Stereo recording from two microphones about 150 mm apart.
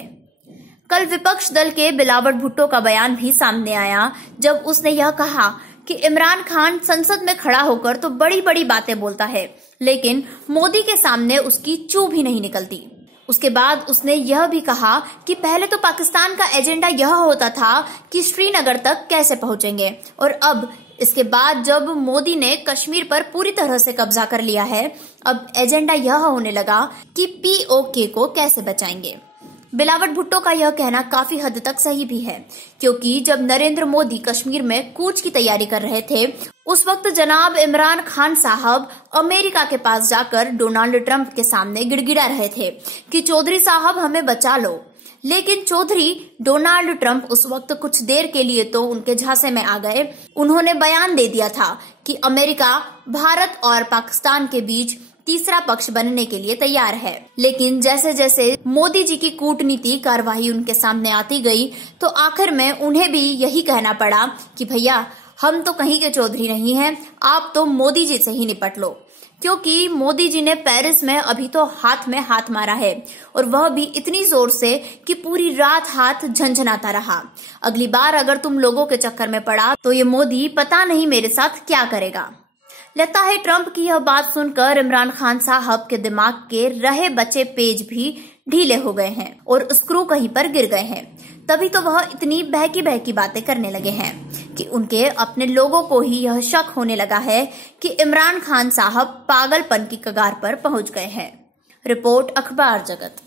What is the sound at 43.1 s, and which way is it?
A woman's voice, 10° right (ahead or behind).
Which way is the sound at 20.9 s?
20° right (ahead or behind).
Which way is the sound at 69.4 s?
15° right (ahead or behind).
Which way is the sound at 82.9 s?
15° right (ahead or behind).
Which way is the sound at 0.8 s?
5° right (ahead or behind).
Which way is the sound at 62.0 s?
25° right (ahead or behind).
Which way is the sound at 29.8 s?
15° right (ahead or behind).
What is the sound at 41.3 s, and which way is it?
A woman's voice, 15° right (ahead or behind).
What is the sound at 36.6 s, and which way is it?
A woman's voice, 15° right (ahead or behind).